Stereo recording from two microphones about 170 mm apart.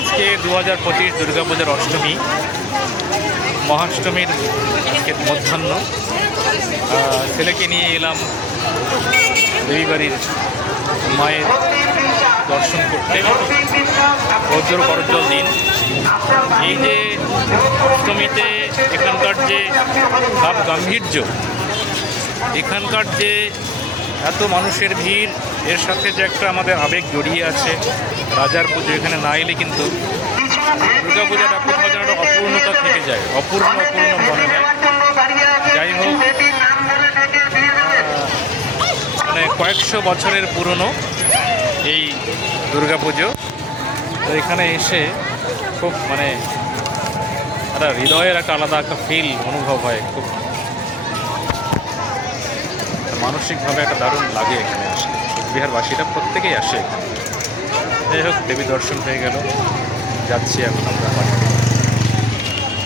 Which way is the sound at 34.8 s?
65° right (ahead or behind).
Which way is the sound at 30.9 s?
60° right (ahead or behind).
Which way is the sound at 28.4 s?
Centre (ahead or behind).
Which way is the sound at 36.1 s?
75° right (ahead or behind).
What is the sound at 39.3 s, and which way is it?
Speech, centre (ahead or behind).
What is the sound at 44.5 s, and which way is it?
Speech, 10° right (ahead or behind).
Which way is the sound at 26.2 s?
Centre (ahead or behind).